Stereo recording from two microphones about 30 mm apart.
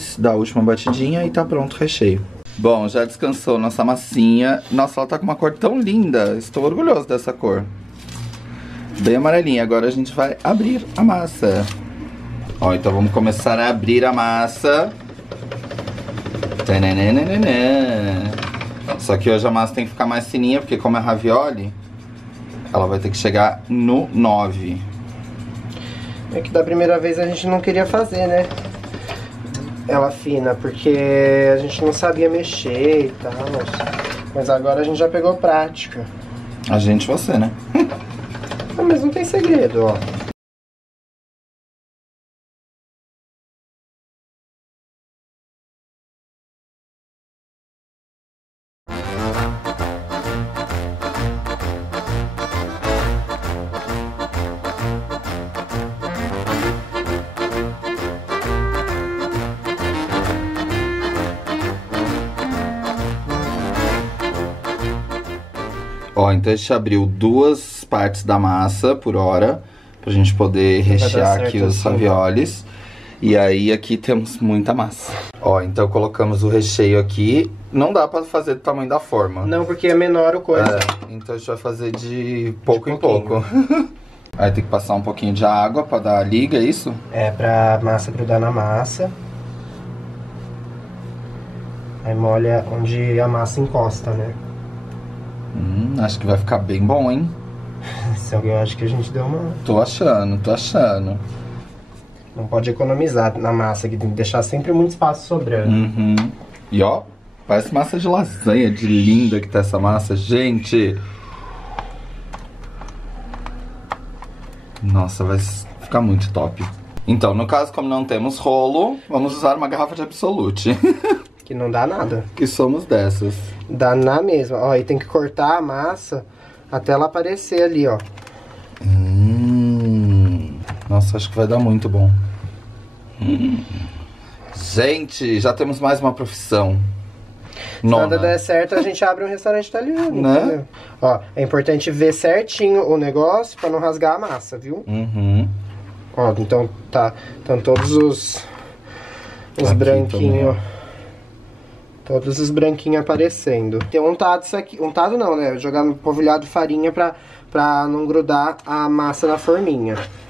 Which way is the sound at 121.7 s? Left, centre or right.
Right.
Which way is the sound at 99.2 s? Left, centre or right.
Left.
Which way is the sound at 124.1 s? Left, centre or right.
Right.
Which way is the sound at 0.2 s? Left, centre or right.
Centre.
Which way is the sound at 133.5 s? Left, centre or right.
Right.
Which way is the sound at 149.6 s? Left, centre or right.
Centre.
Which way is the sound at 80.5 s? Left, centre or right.
Centre.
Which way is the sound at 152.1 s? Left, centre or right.
Right.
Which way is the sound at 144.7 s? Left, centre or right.
Centre.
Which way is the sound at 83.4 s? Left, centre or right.
Left.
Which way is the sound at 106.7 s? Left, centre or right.
Left.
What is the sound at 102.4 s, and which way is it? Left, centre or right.
Speech, centre.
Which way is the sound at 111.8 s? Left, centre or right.
Centre.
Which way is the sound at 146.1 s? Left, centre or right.
Right.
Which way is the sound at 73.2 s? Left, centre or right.
Centre.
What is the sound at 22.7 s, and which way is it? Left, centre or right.
Speech, centre.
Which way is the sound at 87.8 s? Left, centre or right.
Centre.